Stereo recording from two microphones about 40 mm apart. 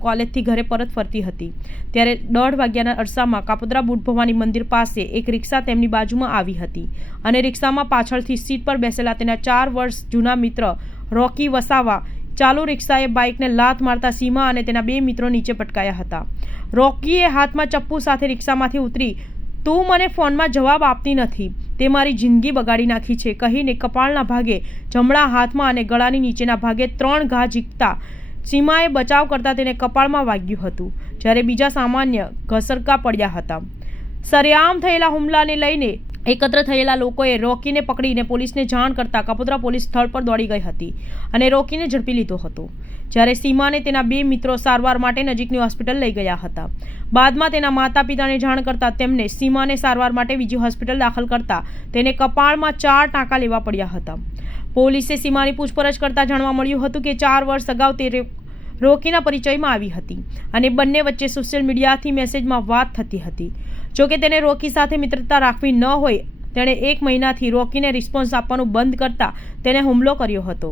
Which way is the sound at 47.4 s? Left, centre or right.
Left.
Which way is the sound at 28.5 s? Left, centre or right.
Left.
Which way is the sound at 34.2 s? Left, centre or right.
Left.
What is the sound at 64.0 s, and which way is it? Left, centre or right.
A woman's voice, left.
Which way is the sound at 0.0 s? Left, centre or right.
Left.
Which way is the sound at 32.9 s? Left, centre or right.
Left.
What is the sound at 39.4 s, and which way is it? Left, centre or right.
A woman's voice, left.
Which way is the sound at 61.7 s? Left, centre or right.
Left.